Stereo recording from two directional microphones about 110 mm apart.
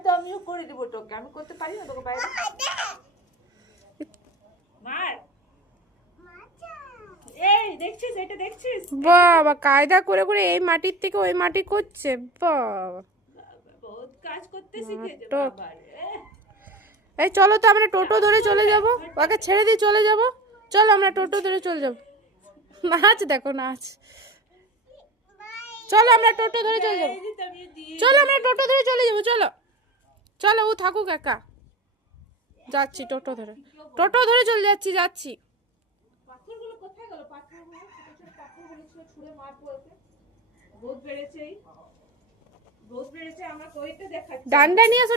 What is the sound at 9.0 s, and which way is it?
A woman's voice, 20° right (ahead or behind).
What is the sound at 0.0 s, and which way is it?
Speech, 35° left (ahead or behind).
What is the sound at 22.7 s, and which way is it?
A woman's voice, 35° right (ahead or behind).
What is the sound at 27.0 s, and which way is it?
A woman's voice, 90° left.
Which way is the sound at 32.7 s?
40° right (ahead or behind).